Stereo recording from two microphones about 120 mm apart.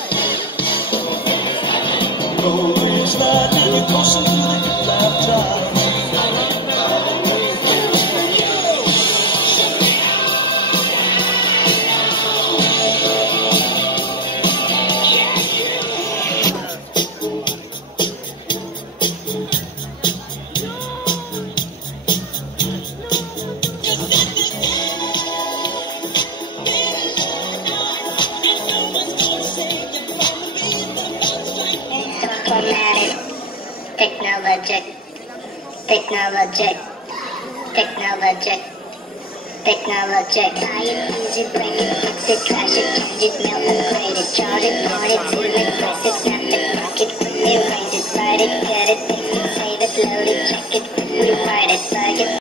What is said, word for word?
Always like getting closer to the end of time. Technologic, technologic, technologic, technologic. High and easy, break it, fix it, trash it, change it, mail, upgrade it, charge it, point it, zoom it, press it, snap it, rock it, erase it, write it, get it, text it, save it, load it, check it, rewrite it, plug it.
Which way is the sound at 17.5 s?
40° left (ahead or behind).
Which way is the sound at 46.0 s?
50° left (ahead or behind).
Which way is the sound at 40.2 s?
45° left (ahead or behind).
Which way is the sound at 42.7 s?
Centre (ahead or behind).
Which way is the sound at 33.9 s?
45° left (ahead or behind).